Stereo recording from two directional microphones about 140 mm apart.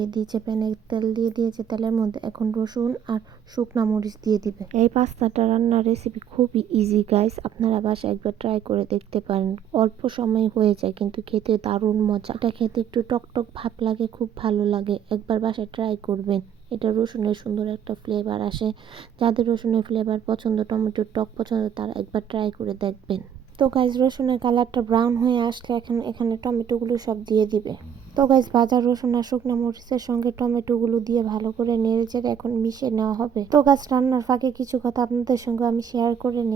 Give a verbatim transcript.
দিয়েছে প্যানে তেল দিয়ে দিয়েছে, তেলের মধ্যে এখন রসুন আর শুকনা মরিচ দিয়ে দিবে। এই পাস্তাটা রান্নার রেসিপি খুবই ইজি গাইস, আপনারা বাসায় একবার ট্রাই করে দেখতে পারেন, অল্প সময় হয়ে যায় কিন্তু খেতে দারুণ মজা। এটা খেতে একটু টকটক ভাব লাগে, খুব ভালো লাগে, একবার বাসায় ট্রাই করবেন। এটা রসুনের সুন্দর একটা ফ্লেভার আসে, যাদের রসুনের ফ্লেভার পছন্দ, টমেটোর টক পছন্দ, তারা একবার ট্রাই করে দেখবেন। তো গাইস রসুনের কালারটা ব্রাউন হয়ে আসলে এখন এখানে টমেটোগুলো সব দিয়ে দিবে। তো গাইস ভাজা রসুন আর শুকনো মরিচের সঙ্গে টমেটোগুলো দিয়ে ভালো করে নেড়ে চেড়ে এখন মিশিয়ে নেওয়া হবে। তো গাইস রান্নার ফাঁকে কিছু কথা আপনাদের সঙ্গে আমি শেয়ার করে নিই।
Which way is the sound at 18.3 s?
40° right (ahead or behind).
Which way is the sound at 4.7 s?
55° right (ahead or behind).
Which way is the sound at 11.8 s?
30° right (ahead or behind).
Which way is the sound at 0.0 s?
30° right (ahead or behind).